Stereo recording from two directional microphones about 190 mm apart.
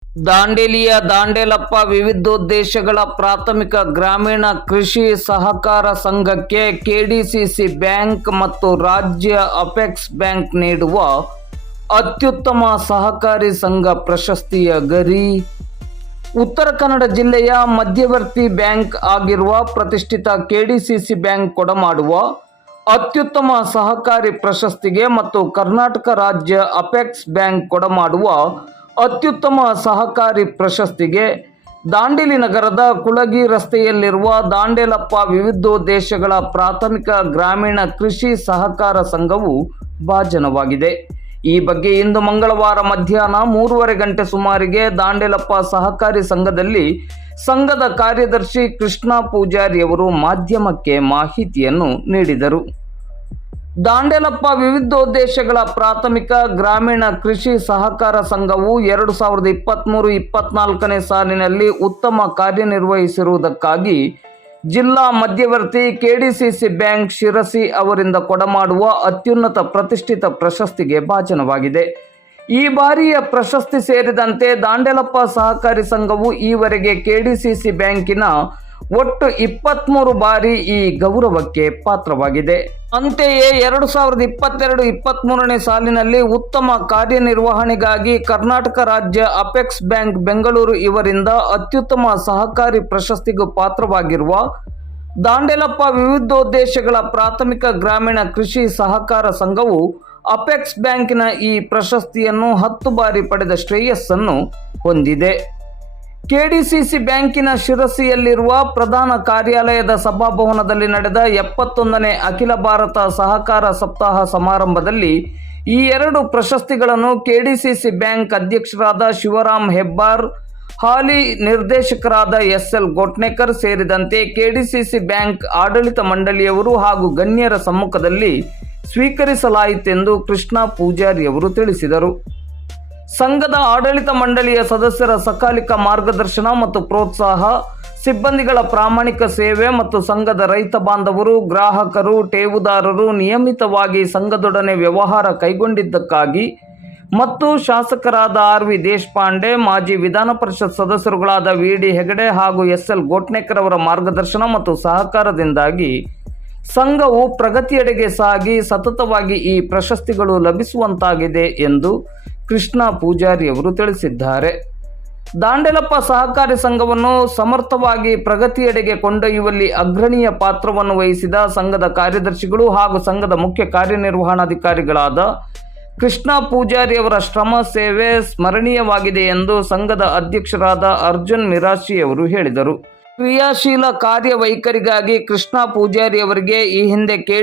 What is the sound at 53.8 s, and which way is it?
Speech, 25° right (ahead or behind).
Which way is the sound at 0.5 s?
35° right (ahead or behind).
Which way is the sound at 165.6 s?
15° right (ahead or behind).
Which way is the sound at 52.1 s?
15° right (ahead or behind).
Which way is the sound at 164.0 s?
15° right (ahead or behind).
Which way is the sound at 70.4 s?
15° right (ahead or behind).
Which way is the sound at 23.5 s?
25° right (ahead or behind).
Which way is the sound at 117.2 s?
15° right (ahead or behind).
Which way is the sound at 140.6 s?
15° right (ahead or behind).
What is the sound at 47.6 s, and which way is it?
Speech, 20° right (ahead or behind).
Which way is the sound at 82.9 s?
35° right (ahead or behind).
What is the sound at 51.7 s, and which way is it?
Speech, centre (ahead or behind).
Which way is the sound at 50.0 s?
5° right (ahead or behind).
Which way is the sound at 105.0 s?
20° right (ahead or behind).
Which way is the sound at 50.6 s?
15° right (ahead or behind).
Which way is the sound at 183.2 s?
30° right (ahead or behind).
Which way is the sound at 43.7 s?
15° right (ahead or behind).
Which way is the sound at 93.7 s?
20° right (ahead or behind).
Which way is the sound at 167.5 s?
15° right (ahead or behind).